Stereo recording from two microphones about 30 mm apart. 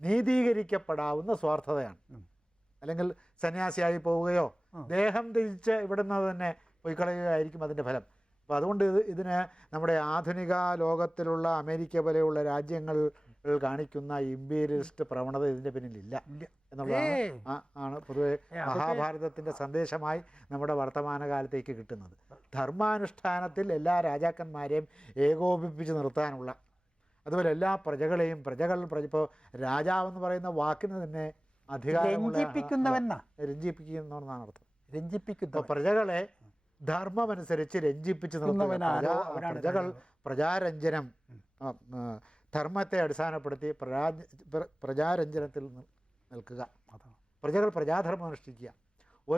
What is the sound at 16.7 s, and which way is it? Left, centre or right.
A man's voice, left.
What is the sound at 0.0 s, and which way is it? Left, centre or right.
A man's voice, left.